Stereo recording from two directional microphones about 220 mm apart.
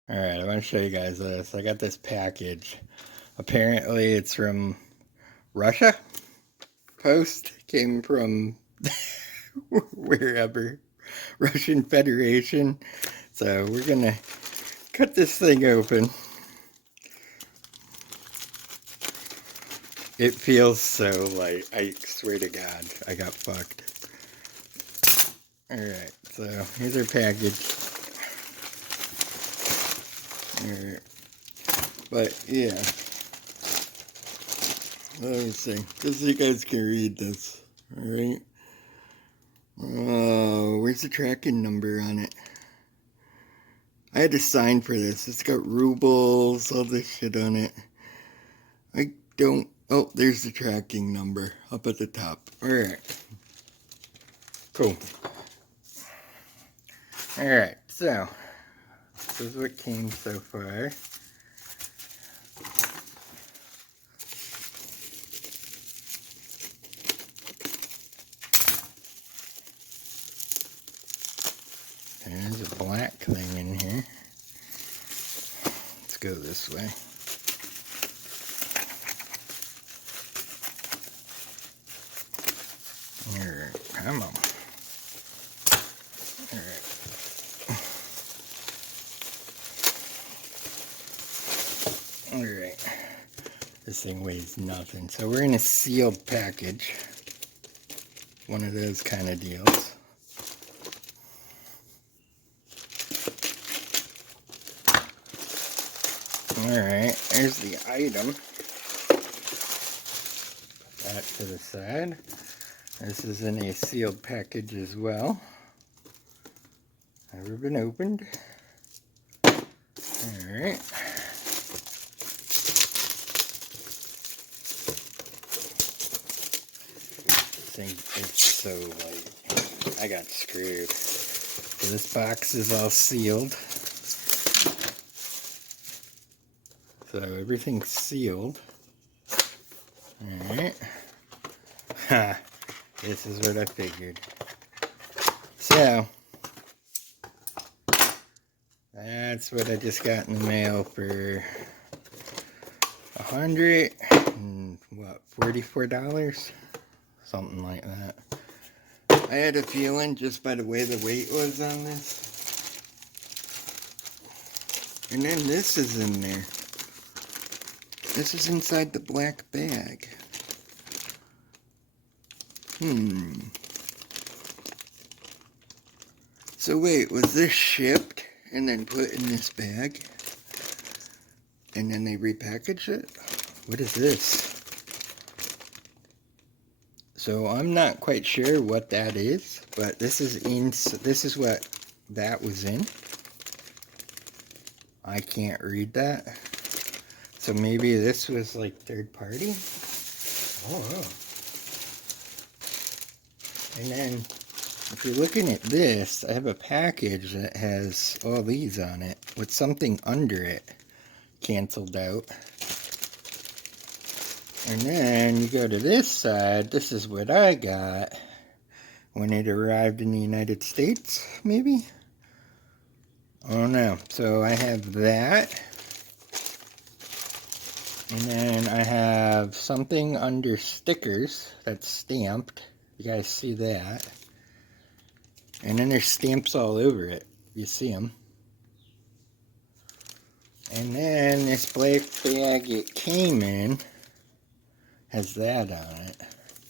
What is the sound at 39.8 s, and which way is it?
Speech, 35° right (ahead or behind).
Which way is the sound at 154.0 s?
40° right (ahead or behind).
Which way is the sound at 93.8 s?
25° right (ahead or behind).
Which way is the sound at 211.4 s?
30° right (ahead or behind).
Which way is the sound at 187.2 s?
45° right (ahead or behind).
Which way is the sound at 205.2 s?
35° right (ahead or behind).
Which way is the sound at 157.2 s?
35° right (ahead or behind).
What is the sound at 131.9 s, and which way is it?
Speech, 40° right (ahead or behind).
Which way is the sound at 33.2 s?
45° right (ahead or behind).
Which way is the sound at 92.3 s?
40° right (ahead or behind).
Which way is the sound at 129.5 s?
35° right (ahead or behind).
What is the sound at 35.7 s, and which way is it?
Speech, 30° right (ahead or behind).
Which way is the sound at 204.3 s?
20° right (ahead or behind).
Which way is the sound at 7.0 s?
40° right (ahead or behind).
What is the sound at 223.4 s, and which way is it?
Speech, 40° right (ahead or behind).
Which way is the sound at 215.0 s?
35° right (ahead or behind).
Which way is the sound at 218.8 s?
40° right (ahead or behind).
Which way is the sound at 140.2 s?
30° right (ahead or behind).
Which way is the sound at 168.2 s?
45° right (ahead or behind).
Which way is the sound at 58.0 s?
10° left (ahead or behind).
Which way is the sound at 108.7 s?
Centre (ahead or behind).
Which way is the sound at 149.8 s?
45° right (ahead or behind).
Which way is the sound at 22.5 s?
45° right (ahead or behind).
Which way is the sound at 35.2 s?
45° right (ahead or behind).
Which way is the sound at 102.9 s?
Centre (ahead or behind).